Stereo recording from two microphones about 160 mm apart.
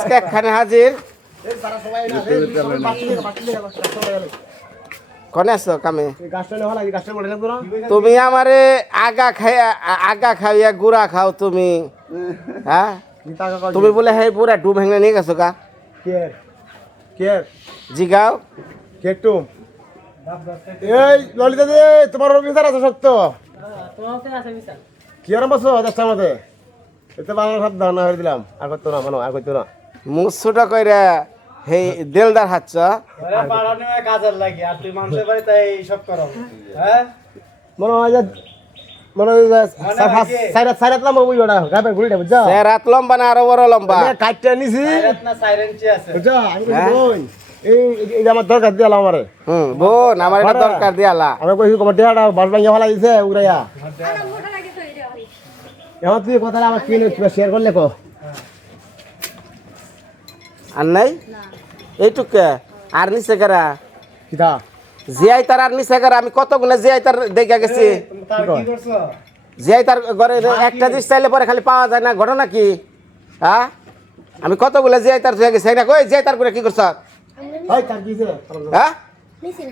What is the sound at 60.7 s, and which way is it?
A man's voice, 20° right (ahead or behind).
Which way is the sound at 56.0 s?
20° left (ahead or behind).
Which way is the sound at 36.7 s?
90° left.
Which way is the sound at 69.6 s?
5° right (ahead or behind).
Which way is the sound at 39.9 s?
Centre (ahead or behind).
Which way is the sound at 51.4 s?
10° left (ahead or behind).